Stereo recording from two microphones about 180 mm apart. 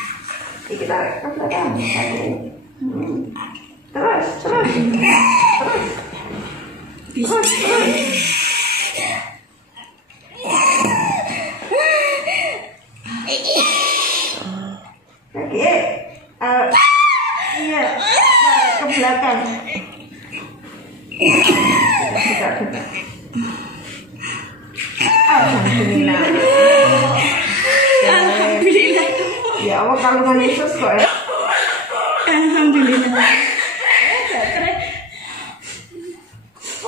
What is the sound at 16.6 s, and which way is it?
Baby cry, 65° right (ahead or behind).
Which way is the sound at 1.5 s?
60° right (ahead or behind).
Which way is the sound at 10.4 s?
60° right (ahead or behind).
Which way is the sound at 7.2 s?
70° right (ahead or behind).